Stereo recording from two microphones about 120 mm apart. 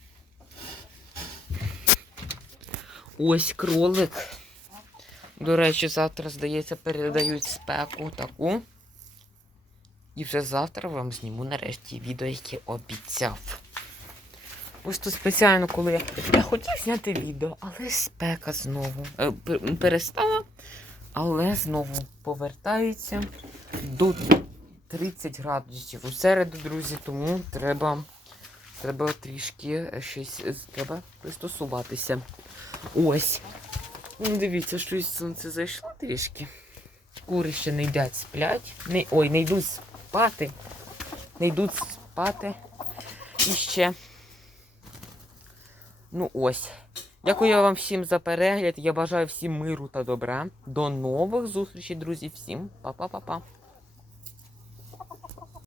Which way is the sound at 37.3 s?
5° right (ahead or behind).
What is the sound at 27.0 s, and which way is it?
Speech, 20° right (ahead or behind).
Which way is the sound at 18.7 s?
5° right (ahead or behind).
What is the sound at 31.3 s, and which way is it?
Speech, 20° right (ahead or behind).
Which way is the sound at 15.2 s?
10° left (ahead or behind).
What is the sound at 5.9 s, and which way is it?
Speech, centre (ahead or behind).